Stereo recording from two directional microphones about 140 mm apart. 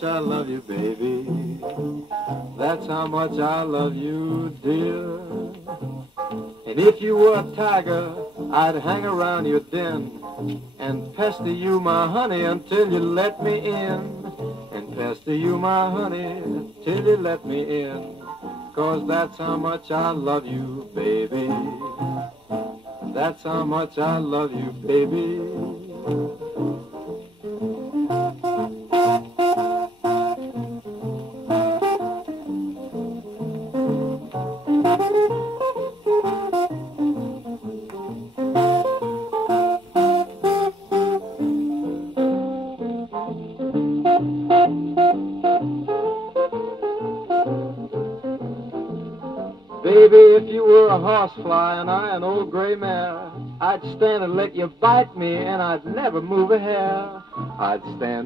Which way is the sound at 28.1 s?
35° right (ahead or behind).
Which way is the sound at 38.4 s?
35° right (ahead or behind).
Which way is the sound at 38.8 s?
35° right (ahead or behind).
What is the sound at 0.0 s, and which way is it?
Music, 45° right (ahead or behind).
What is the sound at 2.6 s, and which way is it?
Speech, 35° right (ahead or behind).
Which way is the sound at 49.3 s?
30° right (ahead or behind).